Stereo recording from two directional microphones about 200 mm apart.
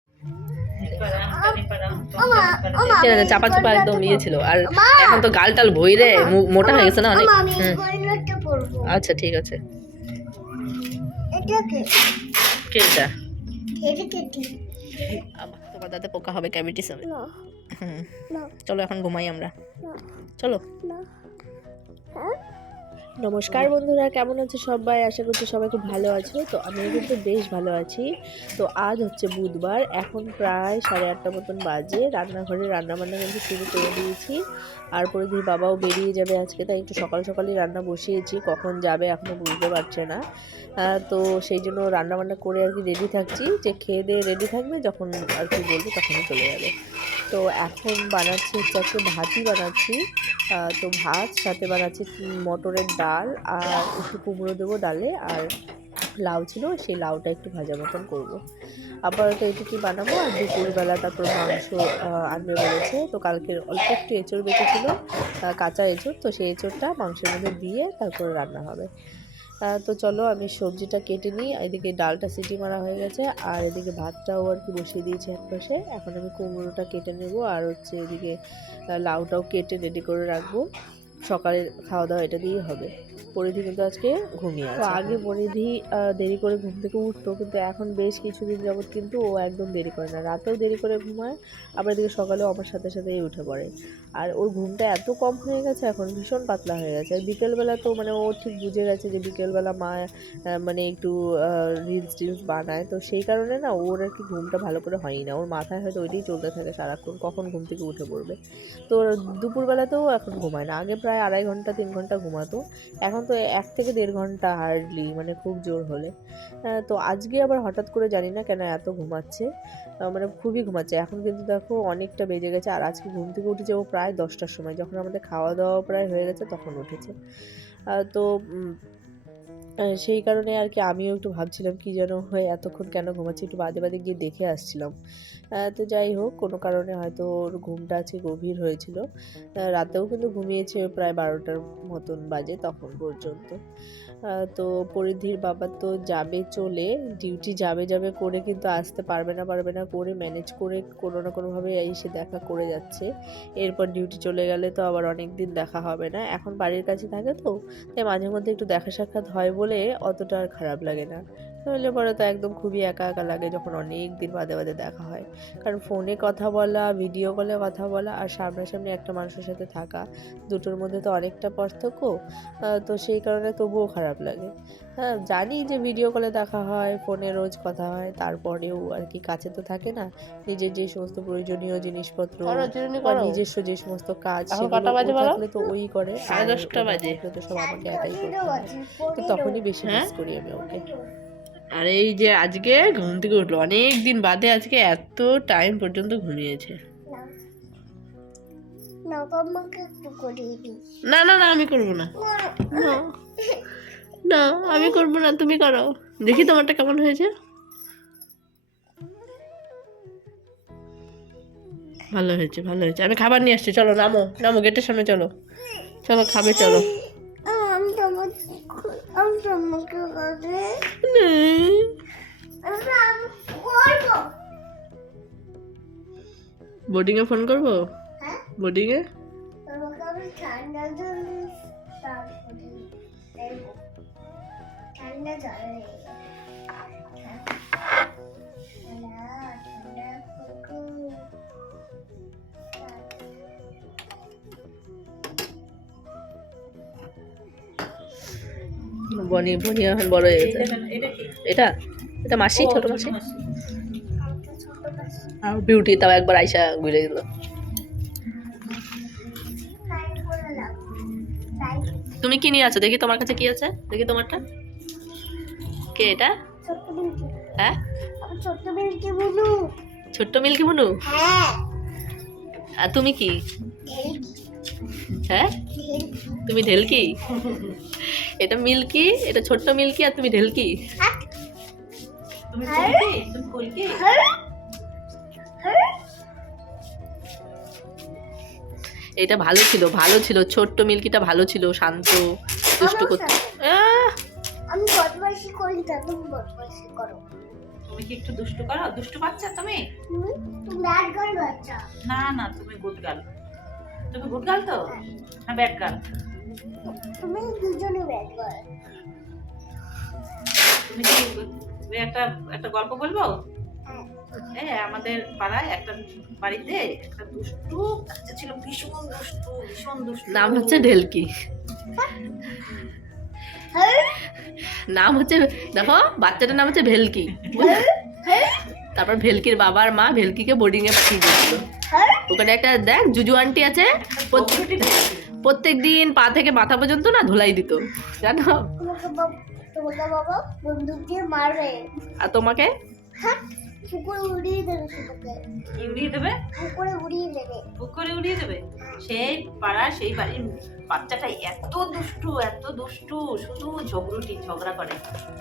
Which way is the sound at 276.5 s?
30° right (ahead or behind).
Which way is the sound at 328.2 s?
20° left (ahead or behind).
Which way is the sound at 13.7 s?
15° right (ahead or behind).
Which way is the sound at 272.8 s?
30° right (ahead or behind).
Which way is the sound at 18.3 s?
Centre (ahead or behind).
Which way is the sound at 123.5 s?
15° right (ahead or behind).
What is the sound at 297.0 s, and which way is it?
Speech, 15° left (ahead or behind).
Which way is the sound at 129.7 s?
25° right (ahead or behind).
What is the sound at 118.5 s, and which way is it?
Speech, 15° right (ahead or behind).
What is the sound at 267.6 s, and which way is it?
A woman's voice, 35° right (ahead or behind).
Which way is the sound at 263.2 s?
35° right (ahead or behind).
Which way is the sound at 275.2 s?
30° right (ahead or behind).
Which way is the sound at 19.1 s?
10° left (ahead or behind).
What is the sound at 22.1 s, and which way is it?
Speech, 20° right (ahead or behind).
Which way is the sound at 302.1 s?
Centre (ahead or behind).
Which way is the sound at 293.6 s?
60° right (ahead or behind).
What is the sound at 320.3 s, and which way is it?
Speech, 55° right (ahead or behind).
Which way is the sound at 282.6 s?
5° left (ahead or behind).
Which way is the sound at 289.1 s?
60° right (ahead or behind).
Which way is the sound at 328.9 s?
60° right (ahead or behind).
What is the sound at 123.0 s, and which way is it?
Speech, centre (ahead or behind).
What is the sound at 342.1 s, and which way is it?
A woman's voice, 60° right (ahead or behind).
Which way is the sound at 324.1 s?
50° right (ahead or behind).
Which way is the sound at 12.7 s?
10° left (ahead or behind).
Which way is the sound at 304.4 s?
5° right (ahead or behind).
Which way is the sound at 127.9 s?
20° right (ahead or behind).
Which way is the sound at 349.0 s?
Centre (ahead or behind).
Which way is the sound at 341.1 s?
15° left (ahead or behind).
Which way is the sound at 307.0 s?
10° left (ahead or behind).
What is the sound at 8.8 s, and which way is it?
A woman's voice, 20° left (ahead or behind).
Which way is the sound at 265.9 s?
30° right (ahead or behind).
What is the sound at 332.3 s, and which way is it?
A woman's voice, 55° right (ahead or behind).